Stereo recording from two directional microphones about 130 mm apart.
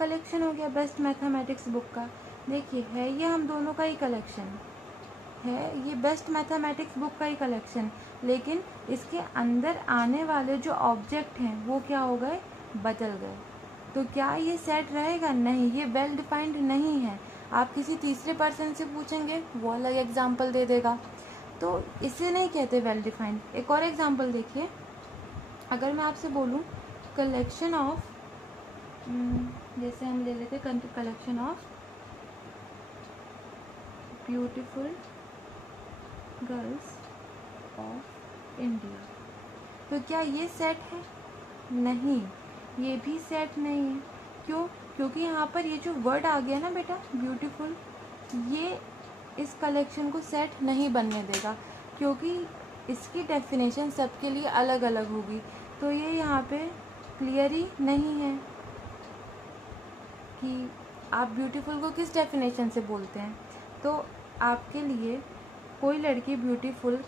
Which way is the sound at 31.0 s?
10° right (ahead or behind).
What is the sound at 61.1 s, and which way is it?
A woman's voice, 25° right (ahead or behind).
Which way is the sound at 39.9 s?
20° right (ahead or behind).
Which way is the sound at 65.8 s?
10° right (ahead or behind).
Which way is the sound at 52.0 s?
15° right (ahead or behind).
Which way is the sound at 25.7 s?
30° right (ahead or behind).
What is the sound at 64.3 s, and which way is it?
A woman's voice, 20° right (ahead or behind).